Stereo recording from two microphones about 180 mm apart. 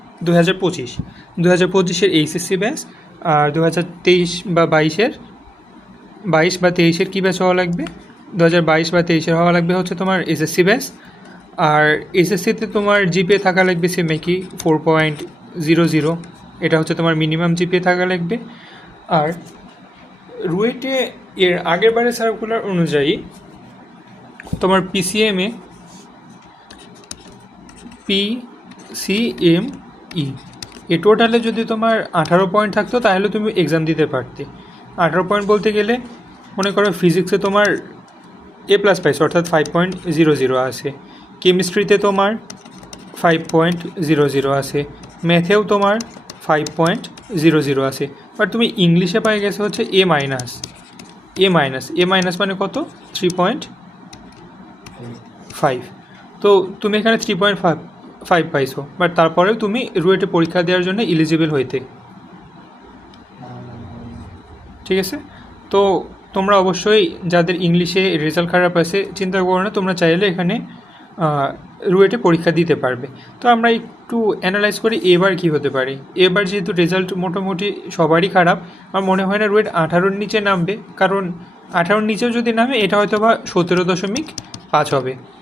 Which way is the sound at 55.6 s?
Centre (ahead or behind).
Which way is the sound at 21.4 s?
5° left (ahead or behind).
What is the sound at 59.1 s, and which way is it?
Speech, 10° left (ahead or behind).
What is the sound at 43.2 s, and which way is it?
Speech, 5° right (ahead or behind).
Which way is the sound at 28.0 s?
5° right (ahead or behind).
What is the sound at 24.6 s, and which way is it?
Speech, centre (ahead or behind).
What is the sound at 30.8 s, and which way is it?
Speech, 5° right (ahead or behind).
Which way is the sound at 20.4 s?
15° left (ahead or behind).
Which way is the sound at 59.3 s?
5° right (ahead or behind).